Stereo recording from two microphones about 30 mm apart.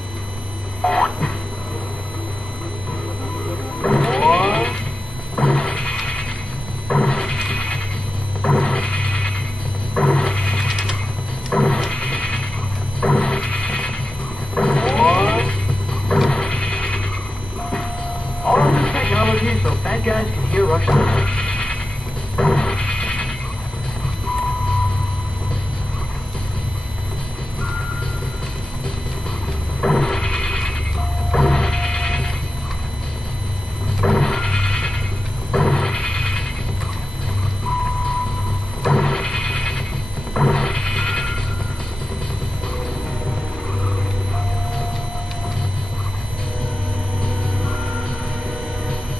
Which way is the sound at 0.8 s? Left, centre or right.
Left.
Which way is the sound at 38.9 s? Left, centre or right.
Left.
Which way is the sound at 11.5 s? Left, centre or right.
Left.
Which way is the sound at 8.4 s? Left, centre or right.
Left.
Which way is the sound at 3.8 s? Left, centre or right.
Left.